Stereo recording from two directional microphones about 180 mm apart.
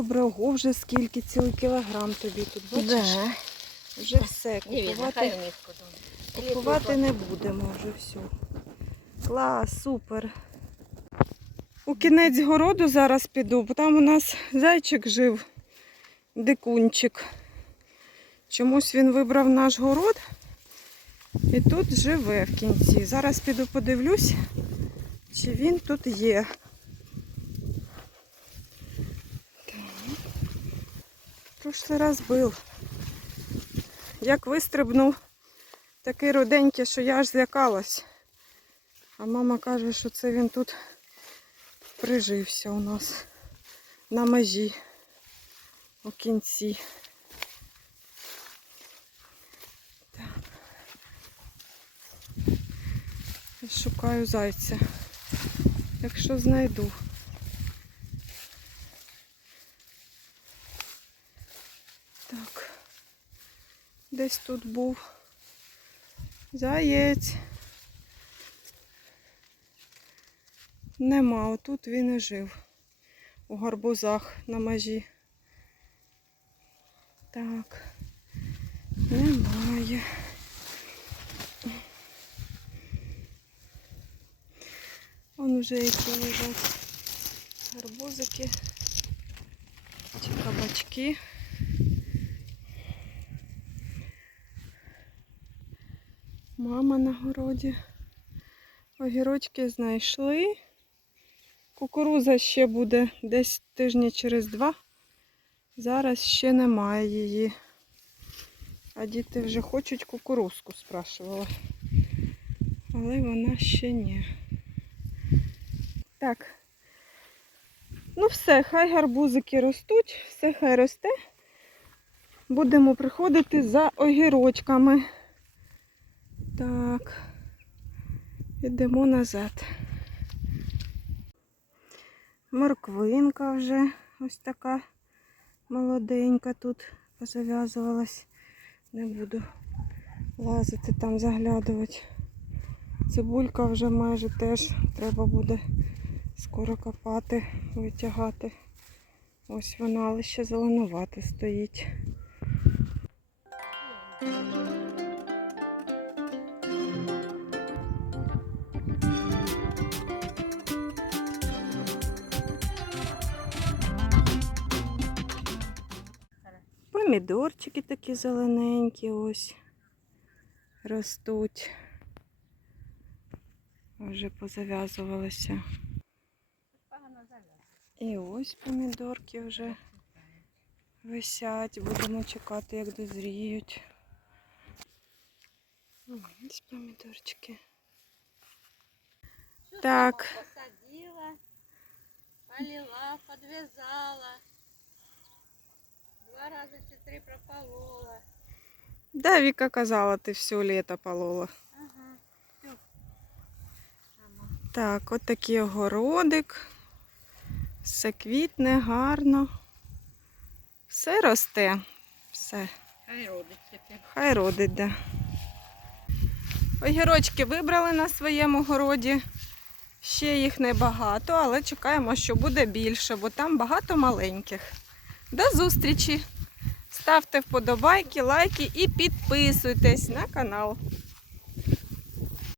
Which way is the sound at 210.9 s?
20° right (ahead or behind).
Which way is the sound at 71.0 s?
10° right (ahead or behind).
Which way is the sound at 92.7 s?
5° right (ahead or behind).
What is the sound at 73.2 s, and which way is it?
Speech, centre (ahead or behind).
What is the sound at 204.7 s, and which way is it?
Speech, 10° right (ahead or behind).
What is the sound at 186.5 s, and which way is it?
Speech, 5° left (ahead or behind).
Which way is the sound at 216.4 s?
Centre (ahead or behind).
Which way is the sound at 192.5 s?
70° right (ahead or behind).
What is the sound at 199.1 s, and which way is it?
Speech, 15° right (ahead or behind).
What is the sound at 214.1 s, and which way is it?
Speech, 10° right (ahead or behind).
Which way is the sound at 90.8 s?
5° right (ahead or behind).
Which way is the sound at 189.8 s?
10° right (ahead or behind).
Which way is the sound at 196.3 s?
60° right (ahead or behind).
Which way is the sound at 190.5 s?
65° right (ahead or behind).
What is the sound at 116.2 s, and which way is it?
Speech, 15° right (ahead or behind).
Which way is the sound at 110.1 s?
5° right (ahead or behind).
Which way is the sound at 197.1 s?
70° right (ahead or behind).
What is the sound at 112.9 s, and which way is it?
Speech, 35° right (ahead or behind).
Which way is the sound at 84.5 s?
10° right (ahead or behind).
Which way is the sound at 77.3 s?
20° right (ahead or behind).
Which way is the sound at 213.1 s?
30° right (ahead or behind).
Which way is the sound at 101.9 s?
45° right (ahead or behind).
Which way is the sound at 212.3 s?
10° right (ahead or behind).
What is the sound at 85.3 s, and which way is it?
Speech, 20° right (ahead or behind).